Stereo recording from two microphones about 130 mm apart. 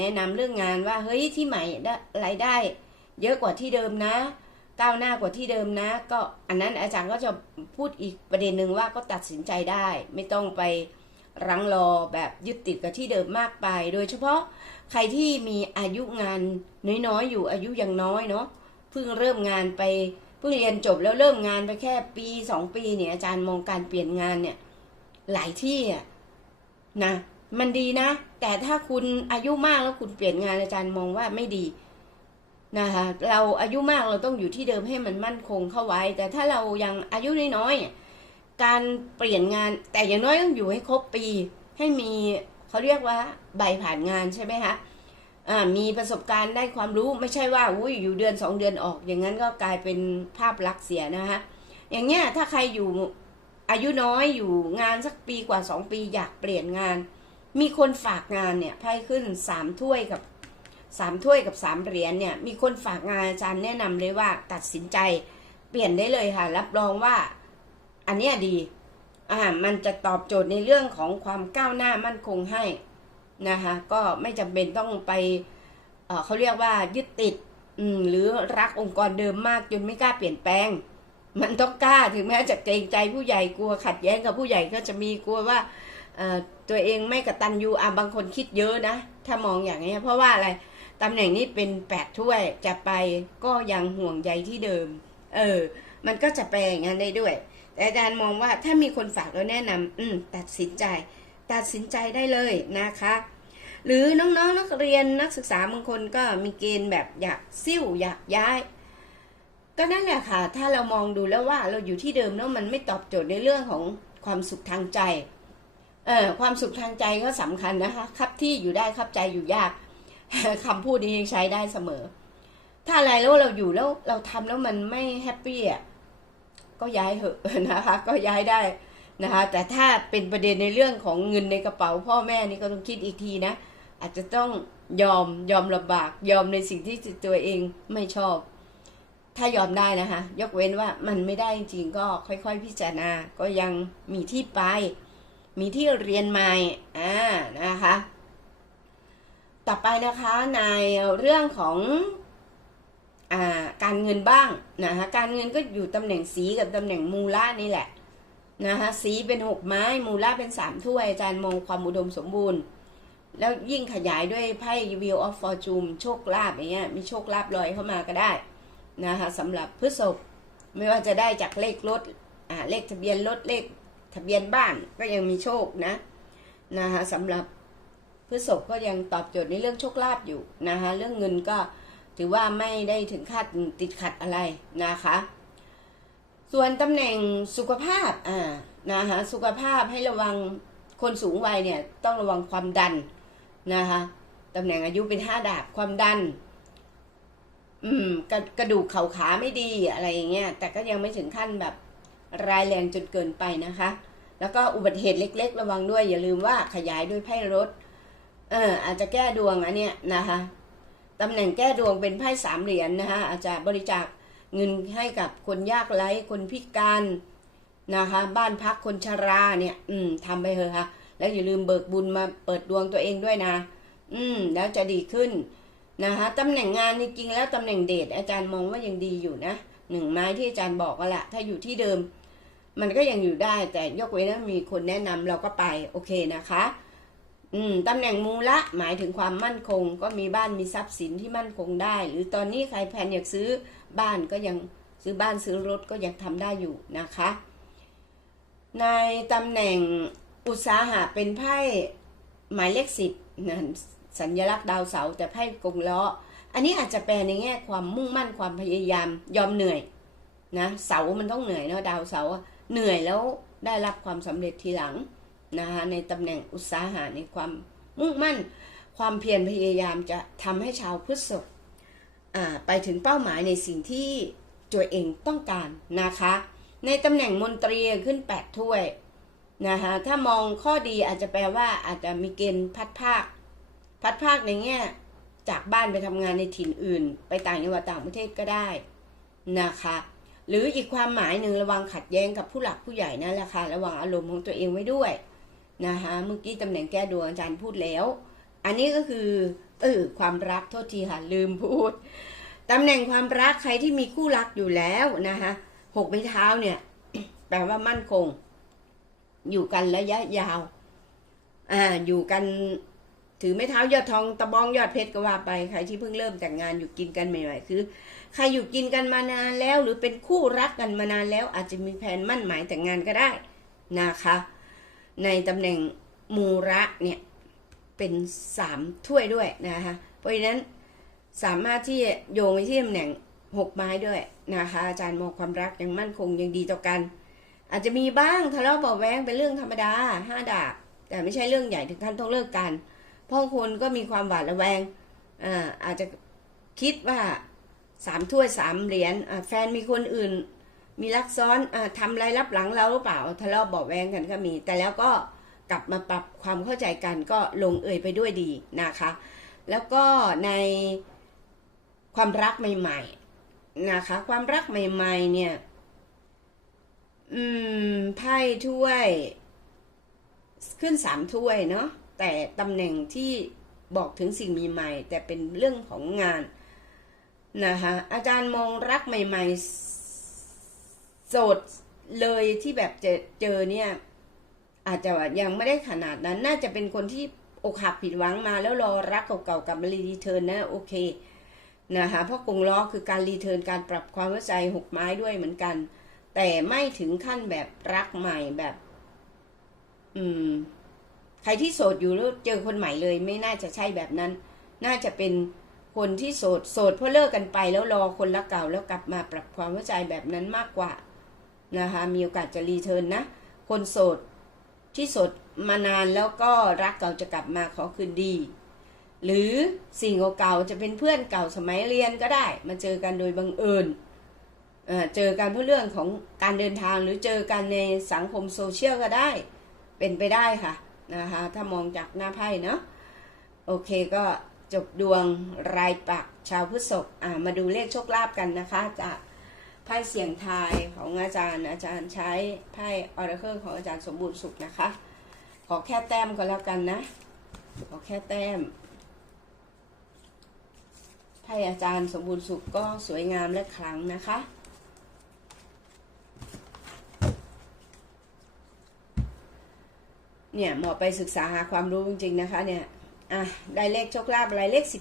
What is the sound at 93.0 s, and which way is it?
A woman's voice, 55° left (ahead or behind).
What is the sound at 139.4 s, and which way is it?
Speech, 45° left (ahead or behind).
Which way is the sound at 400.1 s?
55° left (ahead or behind).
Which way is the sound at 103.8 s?
75° left (ahead or behind).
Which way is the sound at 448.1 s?
55° left (ahead or behind).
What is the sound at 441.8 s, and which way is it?
A woman's voice, 55° left (ahead or behind).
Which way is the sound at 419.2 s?
55° left (ahead or behind).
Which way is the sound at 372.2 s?
65° left (ahead or behind).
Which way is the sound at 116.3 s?
45° left (ahead or behind).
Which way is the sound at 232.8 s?
45° left (ahead or behind).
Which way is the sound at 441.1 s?
65° left (ahead or behind).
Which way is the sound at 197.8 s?
45° left (ahead or behind).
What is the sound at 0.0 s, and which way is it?
A woman's voice, 40° left (ahead or behind).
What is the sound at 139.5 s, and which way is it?
Speech, 45° left (ahead or behind).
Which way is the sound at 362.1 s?
60° left (ahead or behind).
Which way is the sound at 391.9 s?
70° left (ahead or behind).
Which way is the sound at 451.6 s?
45° left (ahead or behind).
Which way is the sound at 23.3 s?
45° left (ahead or behind).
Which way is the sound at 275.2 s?
45° left (ahead or behind).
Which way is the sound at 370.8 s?
60° left (ahead or behind).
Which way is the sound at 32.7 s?
50° left (ahead or behind).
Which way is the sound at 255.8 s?
45° left (ahead or behind).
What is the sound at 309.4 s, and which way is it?
Speech, 45° left (ahead or behind).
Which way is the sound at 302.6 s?
60° left (ahead or behind).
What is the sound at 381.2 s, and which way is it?
Speech, 55° left (ahead or behind).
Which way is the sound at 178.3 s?
45° left (ahead or behind).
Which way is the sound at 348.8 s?
75° left (ahead or behind).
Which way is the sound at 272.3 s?
80° left.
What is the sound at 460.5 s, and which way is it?
A woman's voice, 60° left (ahead or behind).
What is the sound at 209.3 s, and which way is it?
A woman's voice, 45° left (ahead or behind).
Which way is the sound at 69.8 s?
45° left (ahead or behind).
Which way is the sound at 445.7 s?
45° left (ahead or behind).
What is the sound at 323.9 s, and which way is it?
A woman's voice, 70° left (ahead or behind).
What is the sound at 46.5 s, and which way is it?
A woman's voice, 45° left (ahead or behind).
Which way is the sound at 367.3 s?
60° left (ahead or behind).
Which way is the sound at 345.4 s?
80° left.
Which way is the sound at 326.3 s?
70° left (ahead or behind).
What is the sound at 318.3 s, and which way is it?
A woman's voice, 65° left (ahead or behind).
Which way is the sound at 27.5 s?
45° left (ahead or behind).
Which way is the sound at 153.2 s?
45° left (ahead or behind).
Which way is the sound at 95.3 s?
65° left (ahead or behind).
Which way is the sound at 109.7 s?
60° left (ahead or behind).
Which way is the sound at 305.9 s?
75° left (ahead or behind).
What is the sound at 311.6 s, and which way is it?
A woman's voice, 90° left.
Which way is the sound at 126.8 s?
40° left (ahead or behind).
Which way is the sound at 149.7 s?
45° left (ahead or behind).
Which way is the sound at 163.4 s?
50° left (ahead or behind).